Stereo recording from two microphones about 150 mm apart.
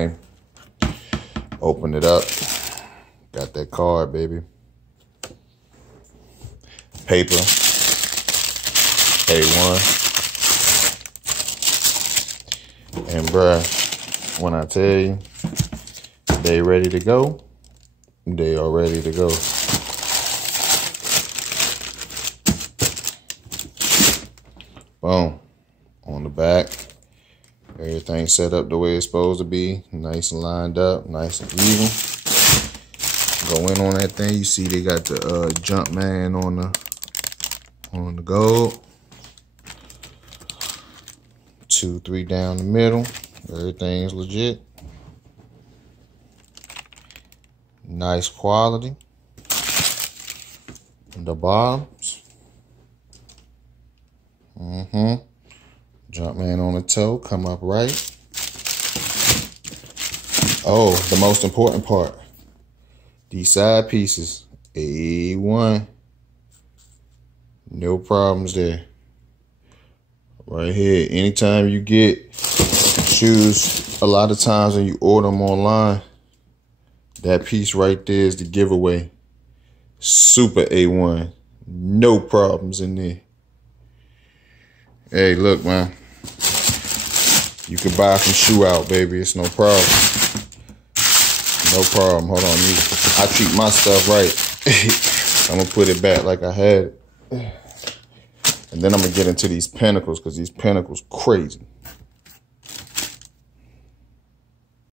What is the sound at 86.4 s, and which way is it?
Crumpling, 30° left (ahead or behind).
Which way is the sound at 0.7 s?
Centre (ahead or behind).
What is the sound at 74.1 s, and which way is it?
Speech, 5° left (ahead or behind).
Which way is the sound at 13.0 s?
Centre (ahead or behind).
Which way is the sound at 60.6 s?
30° right (ahead or behind).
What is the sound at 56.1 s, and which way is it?
Speech, 20° right (ahead or behind).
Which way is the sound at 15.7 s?
10° right (ahead or behind).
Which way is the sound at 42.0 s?
Centre (ahead or behind).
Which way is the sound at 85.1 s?
5° right (ahead or behind).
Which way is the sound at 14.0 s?
10° right (ahead or behind).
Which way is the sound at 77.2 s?
Centre (ahead or behind).